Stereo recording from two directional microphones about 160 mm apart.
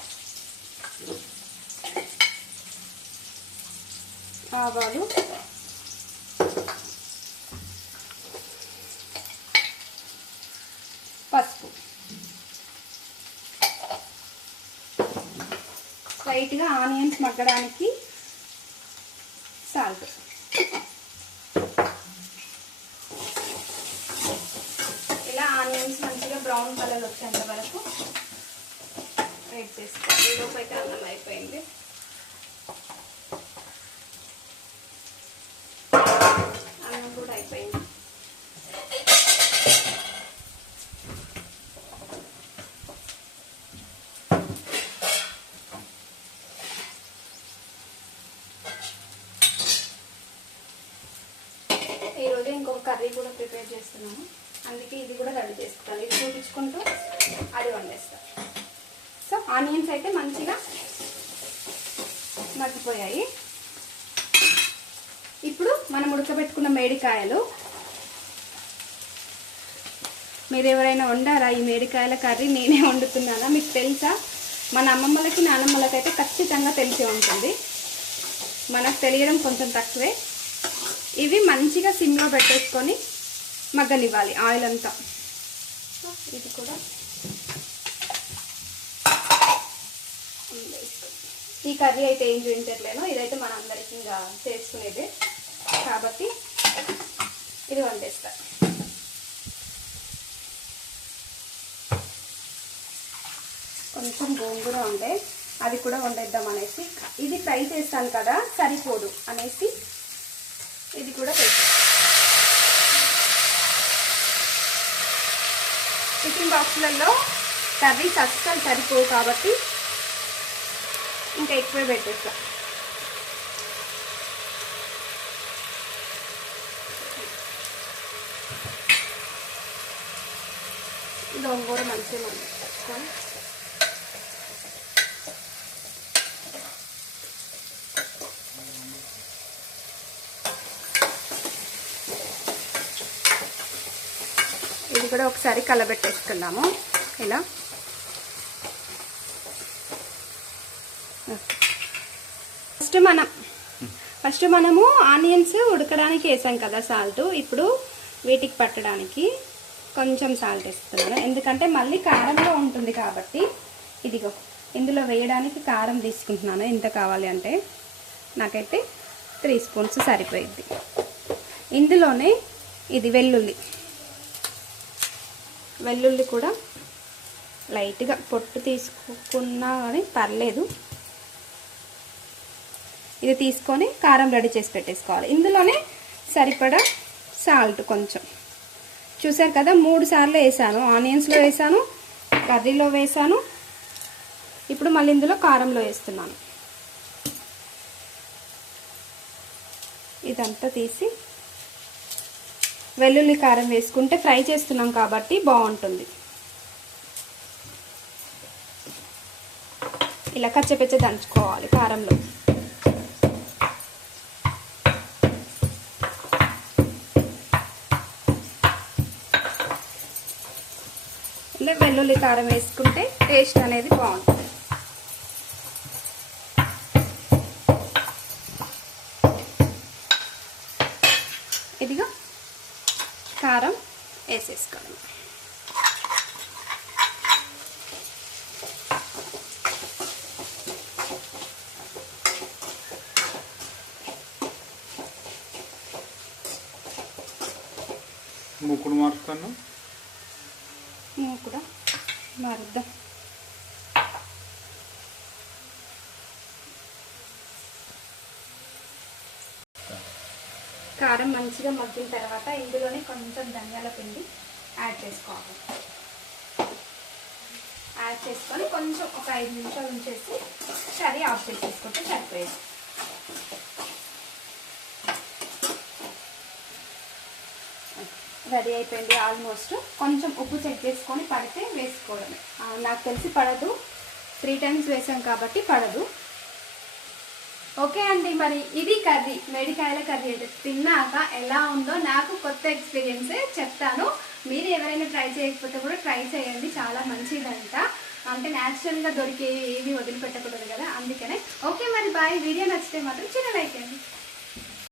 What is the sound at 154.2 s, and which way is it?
A woman's voice, 45° right (ahead or behind).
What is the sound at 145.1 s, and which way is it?
Stir, 10° right (ahead or behind).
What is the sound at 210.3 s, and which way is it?
Speech, 40° right (ahead or behind).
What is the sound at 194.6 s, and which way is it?
Speech, 30° right (ahead or behind).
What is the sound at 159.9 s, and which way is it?
Sizzle, 45° right (ahead or behind).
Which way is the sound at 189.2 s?
60° right (ahead or behind).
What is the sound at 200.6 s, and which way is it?
Speech, 45° right (ahead or behind).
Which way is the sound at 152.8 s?
35° right (ahead or behind).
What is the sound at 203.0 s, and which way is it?
Speech, 50° right (ahead or behind).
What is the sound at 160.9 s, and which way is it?
A woman's voice, 35° right (ahead or behind).